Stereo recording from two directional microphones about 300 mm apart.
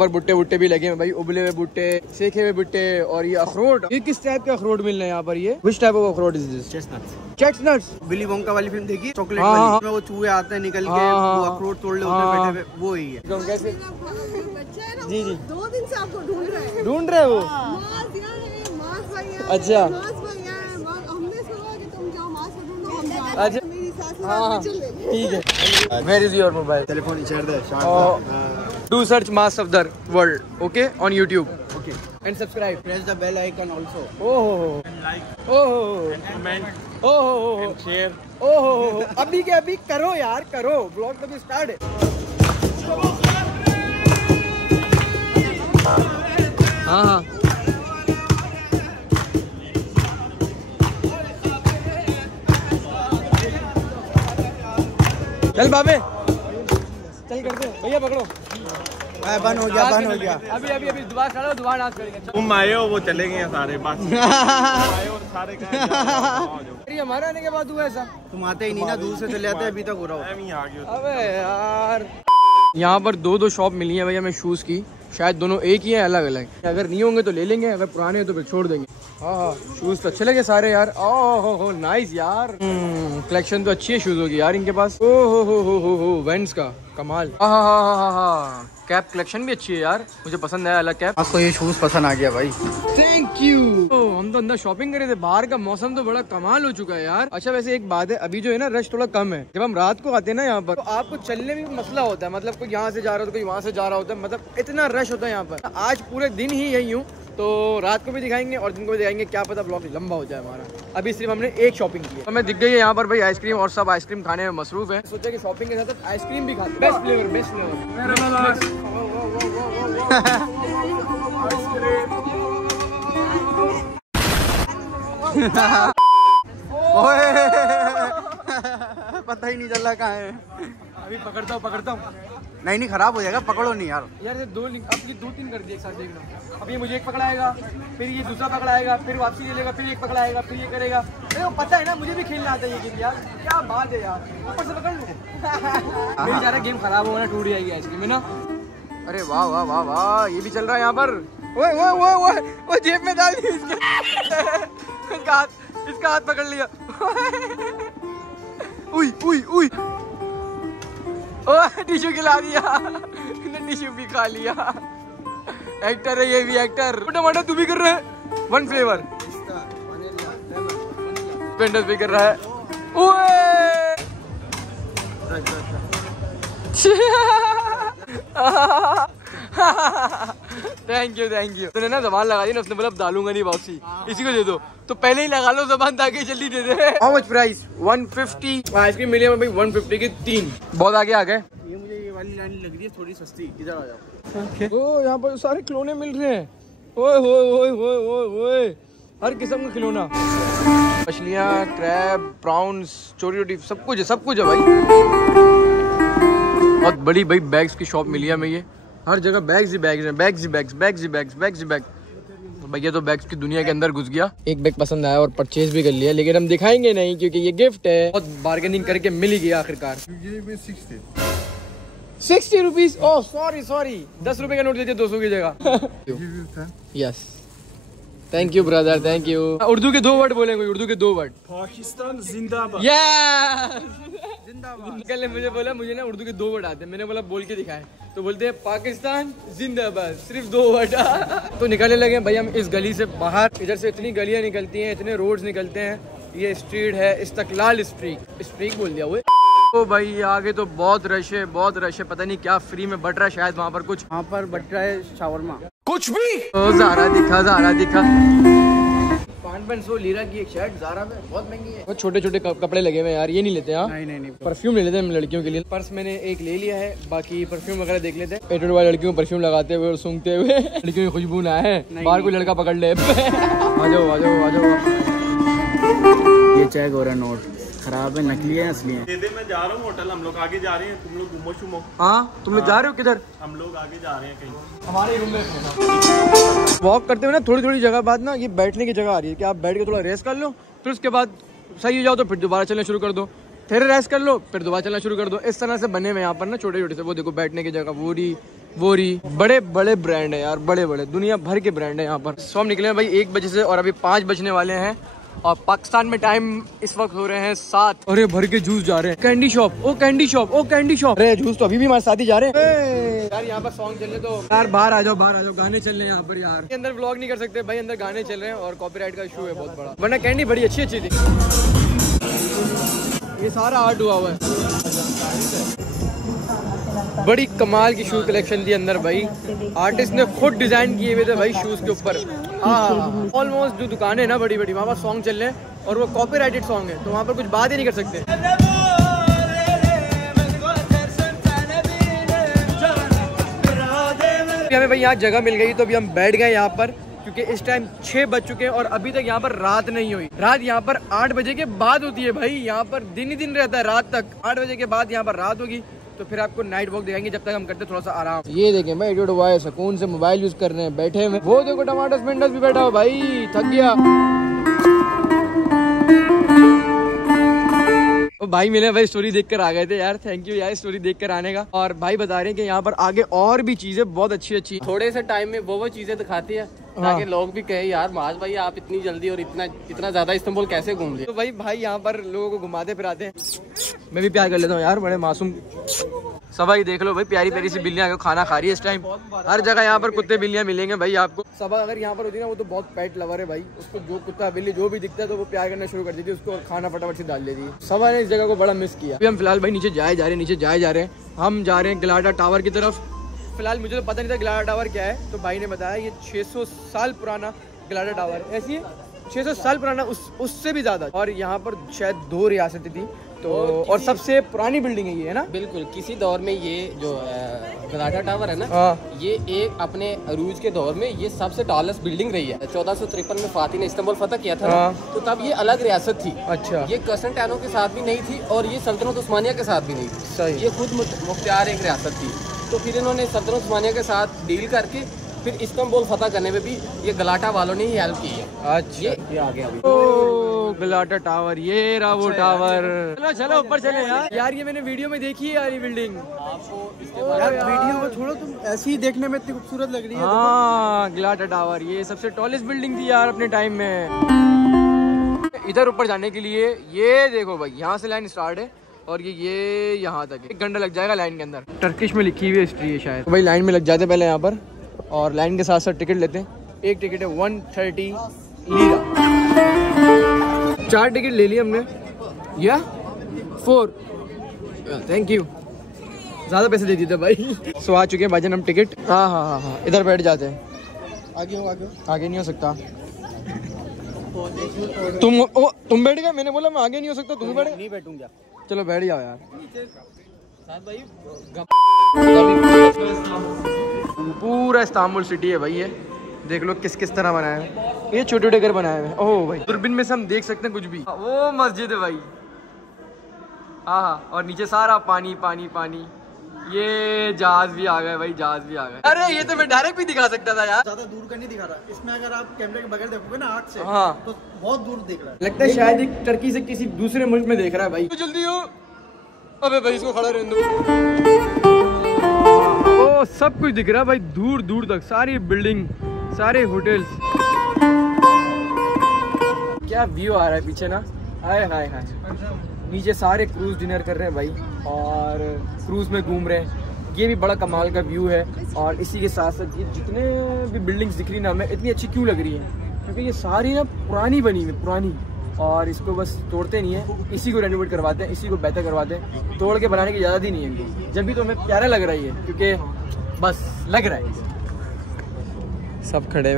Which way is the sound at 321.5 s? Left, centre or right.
Centre.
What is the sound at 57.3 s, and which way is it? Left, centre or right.
Speech, centre.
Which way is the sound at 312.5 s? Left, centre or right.
Centre.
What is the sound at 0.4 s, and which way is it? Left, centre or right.
Speech, centre.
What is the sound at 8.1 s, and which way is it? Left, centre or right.
A man's voice, centre.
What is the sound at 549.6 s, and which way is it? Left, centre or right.
Speech, centre.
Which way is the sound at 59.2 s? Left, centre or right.
Centre.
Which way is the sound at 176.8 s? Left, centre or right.
Centre.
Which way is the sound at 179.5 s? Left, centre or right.
Centre.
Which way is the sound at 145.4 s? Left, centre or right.
Centre.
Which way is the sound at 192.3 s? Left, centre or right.
Right.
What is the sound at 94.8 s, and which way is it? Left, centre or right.
Speech, centre.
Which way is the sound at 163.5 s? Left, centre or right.
Centre.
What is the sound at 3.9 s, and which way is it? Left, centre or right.
Speech, right.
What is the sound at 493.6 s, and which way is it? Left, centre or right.
A man's voice, centre.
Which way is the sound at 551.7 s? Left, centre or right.
Centre.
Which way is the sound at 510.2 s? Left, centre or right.
Centre.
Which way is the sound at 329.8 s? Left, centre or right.
Centre.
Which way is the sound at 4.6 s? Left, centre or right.
Centre.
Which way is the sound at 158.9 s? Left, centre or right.
Centre.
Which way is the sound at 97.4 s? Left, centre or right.
Centre.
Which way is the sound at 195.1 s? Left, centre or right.
Left.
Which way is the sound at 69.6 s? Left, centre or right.
Centre.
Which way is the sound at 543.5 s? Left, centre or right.
Centre.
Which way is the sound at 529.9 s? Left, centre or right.
Centre.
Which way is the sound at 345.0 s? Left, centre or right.
Centre.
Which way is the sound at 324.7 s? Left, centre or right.
Centre.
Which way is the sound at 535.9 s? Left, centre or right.
Centre.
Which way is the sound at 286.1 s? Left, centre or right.
Centre.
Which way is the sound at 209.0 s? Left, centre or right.
Centre.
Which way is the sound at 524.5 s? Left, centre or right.
Centre.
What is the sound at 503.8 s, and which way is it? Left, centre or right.
A man's voice, centre.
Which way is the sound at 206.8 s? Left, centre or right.
Centre.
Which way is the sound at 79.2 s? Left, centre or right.
Centre.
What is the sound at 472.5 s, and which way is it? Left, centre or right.
Speech, centre.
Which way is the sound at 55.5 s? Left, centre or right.
Centre.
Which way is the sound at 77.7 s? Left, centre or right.
Right.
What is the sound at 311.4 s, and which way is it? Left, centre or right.
Speech, right.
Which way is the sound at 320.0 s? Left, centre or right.
Centre.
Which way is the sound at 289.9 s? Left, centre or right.
Centre.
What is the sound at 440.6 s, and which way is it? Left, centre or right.
Speech, centre.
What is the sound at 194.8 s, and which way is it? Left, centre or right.
Speech, centre.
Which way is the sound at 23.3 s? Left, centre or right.
Centre.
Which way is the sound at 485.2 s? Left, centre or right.
Centre.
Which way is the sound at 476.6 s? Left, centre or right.
Centre.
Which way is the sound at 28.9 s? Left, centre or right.
Centre.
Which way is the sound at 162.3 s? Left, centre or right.
Centre.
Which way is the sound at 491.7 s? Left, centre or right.
Centre.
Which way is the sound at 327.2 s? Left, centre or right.
Centre.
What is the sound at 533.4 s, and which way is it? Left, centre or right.
Speech, centre.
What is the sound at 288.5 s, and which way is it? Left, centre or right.
Speech, right.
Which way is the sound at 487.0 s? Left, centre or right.
Centre.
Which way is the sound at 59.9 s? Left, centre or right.
Centre.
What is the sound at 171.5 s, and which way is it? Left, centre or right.
Speech, centre.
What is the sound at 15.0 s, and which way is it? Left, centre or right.
A man's voice, centre.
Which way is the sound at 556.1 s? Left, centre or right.
Right.